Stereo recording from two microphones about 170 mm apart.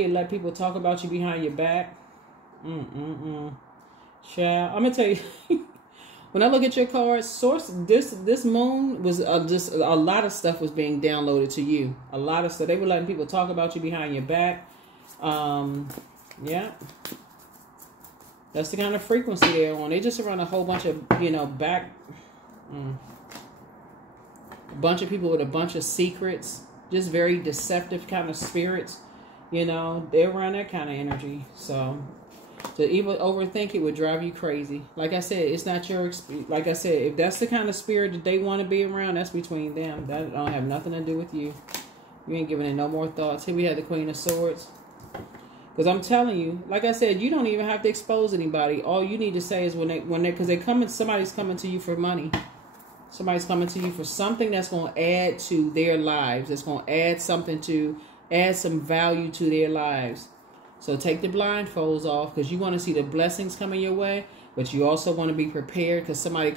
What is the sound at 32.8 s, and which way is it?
Speech, 35° right (ahead or behind).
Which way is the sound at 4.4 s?
40° right (ahead or behind).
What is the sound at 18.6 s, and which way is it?
Speech, 40° right (ahead or behind).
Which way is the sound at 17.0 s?
15° right (ahead or behind).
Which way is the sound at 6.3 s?
40° right (ahead or behind).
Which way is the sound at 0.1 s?
35° right (ahead or behind).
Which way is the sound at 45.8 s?
40° right (ahead or behind).